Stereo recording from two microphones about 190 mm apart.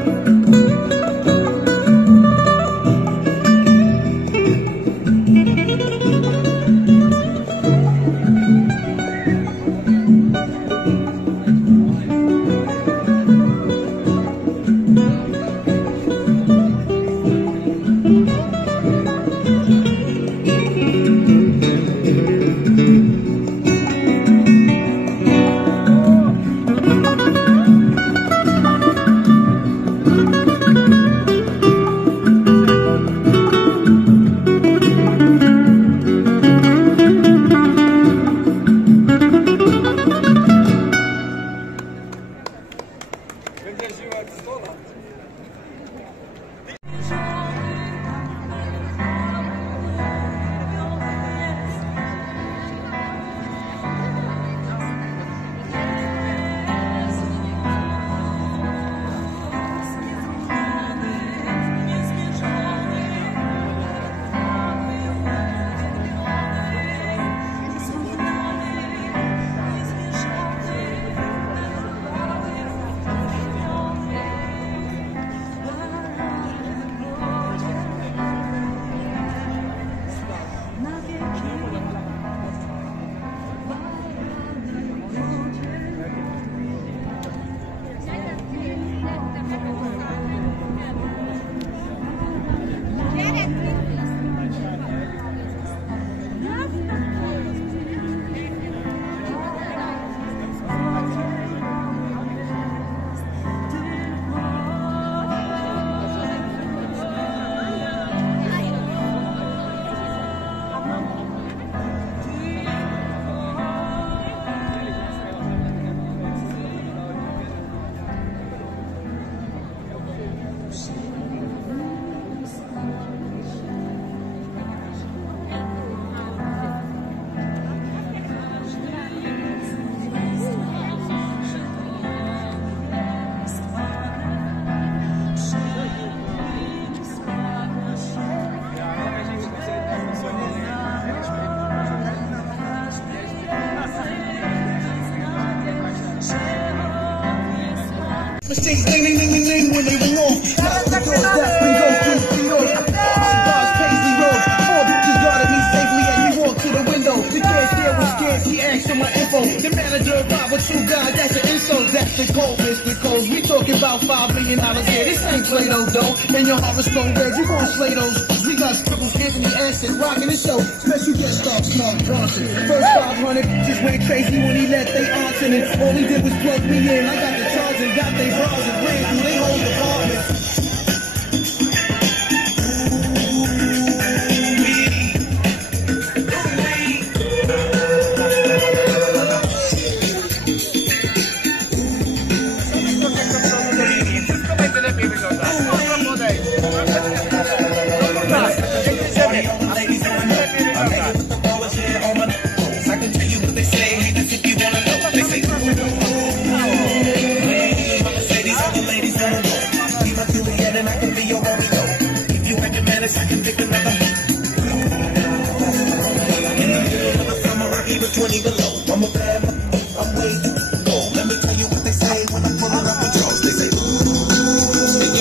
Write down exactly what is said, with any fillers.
Ding, ding, ding, ding, ding, when they were off. Now the doors that bring those through the doors. Cars paving roads. Four bitches guarded me safely as we walked to the window. The cashier was scared, she asked for my info. The manager arrived with two guys, that's the insult. That's the code, Mister Coles. We talking about five million dollars here. This ain't Play-Doh, though. And your heart was so red, you gon' slay those. We got scribbles giving the acid, rocking the show. Special guest star, Mark Bronson. First five hundred just went crazy when he let they aunts in it. All he did was plug me in. I got the charge and got they bras and ran through they whole department. twenty below. I'm a bad man. I'm way too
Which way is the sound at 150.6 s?
15° left (ahead or behind).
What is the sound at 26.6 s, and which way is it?
Music, 5° left (ahead or behind).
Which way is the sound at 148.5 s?
50° left (ahead or behind).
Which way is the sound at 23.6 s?
80° left.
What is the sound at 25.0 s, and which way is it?
Music, 35° left (ahead or behind).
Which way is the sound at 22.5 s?
50° left (ahead or behind).